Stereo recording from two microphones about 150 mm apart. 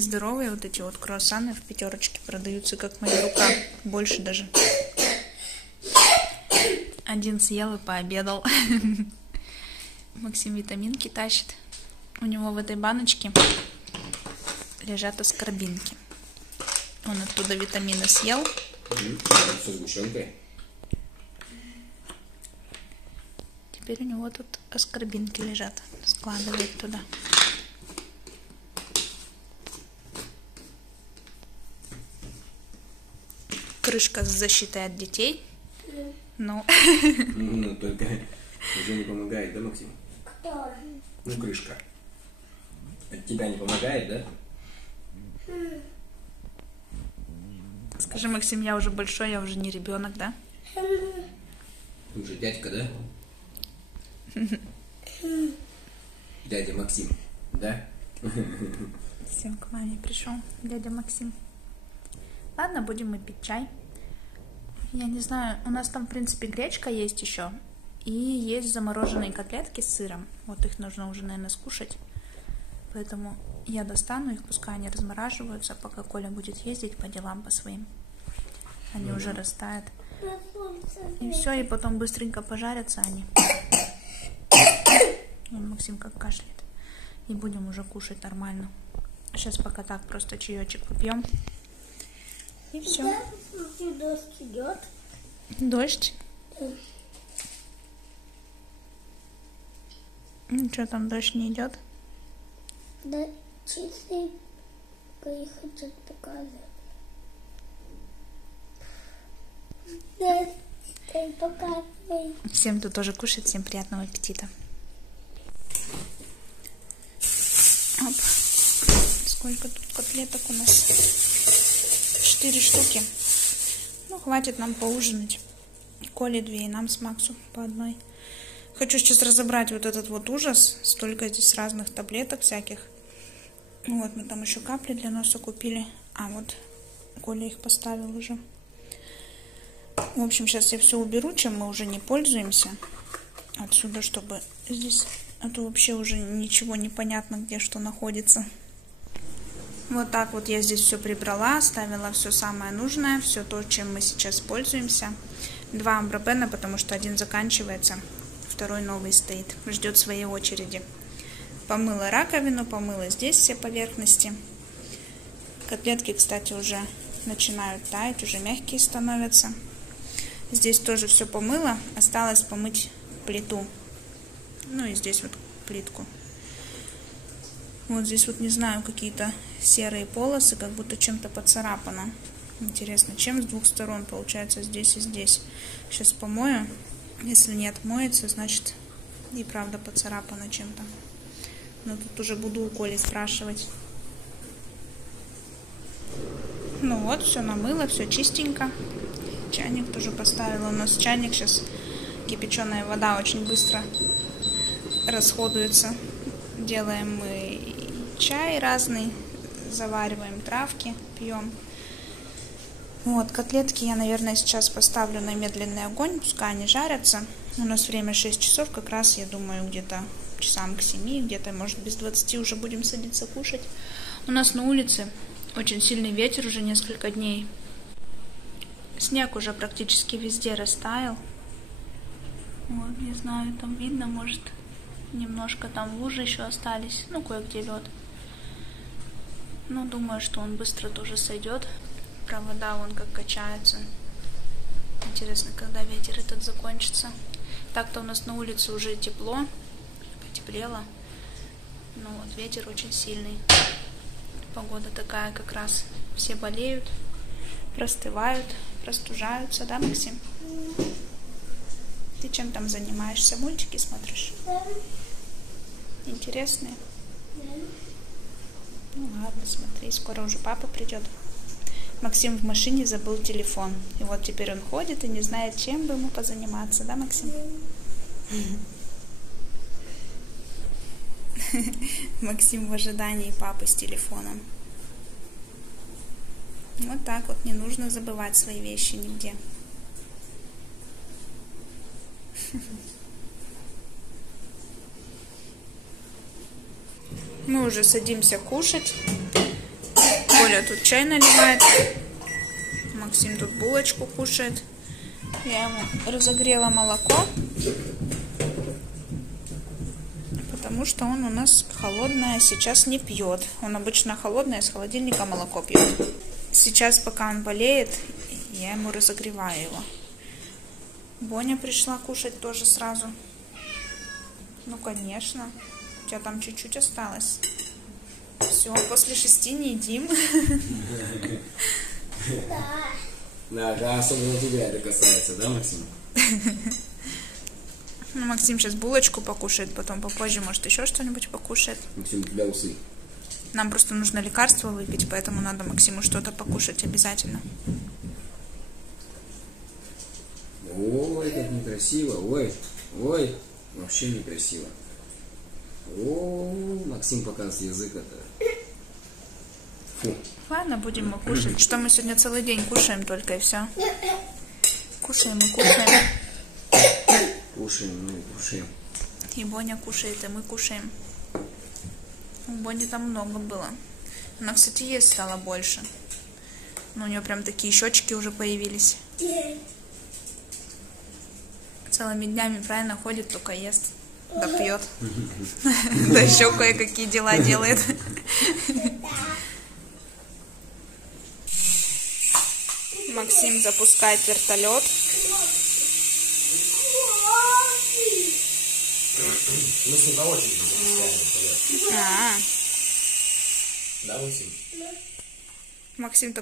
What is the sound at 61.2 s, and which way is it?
A woman's voice, 25° left (ahead or behind).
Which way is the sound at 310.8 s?
Centre (ahead or behind).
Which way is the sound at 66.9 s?
35° left (ahead or behind).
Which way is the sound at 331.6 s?
Centre (ahead or behind).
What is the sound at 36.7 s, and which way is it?
Speech, centre (ahead or behind).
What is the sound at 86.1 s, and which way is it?
A woman's voice, 25° left (ahead or behind).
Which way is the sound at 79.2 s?
25° left (ahead or behind).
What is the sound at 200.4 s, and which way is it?
A woman's voice, 5° left (ahead or behind).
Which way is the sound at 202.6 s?
5° left (ahead or behind).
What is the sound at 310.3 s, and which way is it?
Vehicle, 5° left (ahead or behind).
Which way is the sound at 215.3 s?
Centre (ahead or behind).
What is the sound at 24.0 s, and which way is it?
A woman's voice, 20° left (ahead or behind).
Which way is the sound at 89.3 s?
40° left (ahead or behind).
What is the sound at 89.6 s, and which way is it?
A woman's voice, 30° left (ahead or behind).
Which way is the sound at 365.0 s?
30° left (ahead or behind).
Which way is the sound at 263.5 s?
Centre (ahead or behind).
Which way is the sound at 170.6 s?
5° left (ahead or behind).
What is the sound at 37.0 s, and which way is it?
A woman's voice, 15° left (ahead or behind).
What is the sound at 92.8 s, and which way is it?
A woman's voice, 40° left (ahead or behind).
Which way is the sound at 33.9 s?
10° left (ahead or behind).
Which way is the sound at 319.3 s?
10° right (ahead or behind).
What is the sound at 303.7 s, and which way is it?
A woman's voice, 5° left (ahead or behind).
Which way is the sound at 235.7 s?
10° left (ahead or behind).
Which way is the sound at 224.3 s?
10° left (ahead or behind).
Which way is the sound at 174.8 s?
Centre (ahead or behind).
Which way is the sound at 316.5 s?
10° left (ahead or behind).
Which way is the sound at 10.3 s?
15° left (ahead or behind).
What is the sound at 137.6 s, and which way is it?
Speech, 5° left (ahead or behind).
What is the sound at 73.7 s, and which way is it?
A woman's voice, 30° left (ahead or behind).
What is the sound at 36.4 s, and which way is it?
A woman's voice, 10° left (ahead or behind).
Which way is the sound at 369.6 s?
5° left (ahead or behind).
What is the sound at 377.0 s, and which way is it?
A woman's voice, 20° left (ahead or behind).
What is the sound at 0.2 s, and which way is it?
Speech, 5° right (ahead or behind).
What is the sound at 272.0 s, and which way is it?
A woman's voice, centre (ahead or behind).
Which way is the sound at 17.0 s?
10° left (ahead or behind).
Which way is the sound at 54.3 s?
15° left (ahead or behind).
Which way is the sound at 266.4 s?
5° left (ahead or behind).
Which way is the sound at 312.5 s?
Centre (ahead or behind).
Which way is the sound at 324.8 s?
Centre (ahead or behind).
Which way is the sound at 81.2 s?
20° left (ahead or behind).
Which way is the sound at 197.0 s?
10° left (ahead or behind).